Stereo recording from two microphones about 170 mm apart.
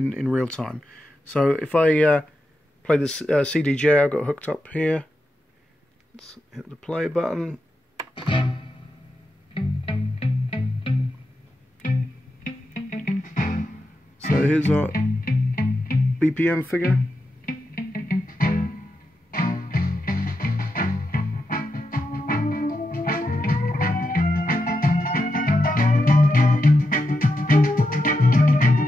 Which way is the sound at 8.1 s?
30° left (ahead or behind).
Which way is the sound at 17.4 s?
55° left (ahead or behind).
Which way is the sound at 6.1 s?
5° left (ahead or behind).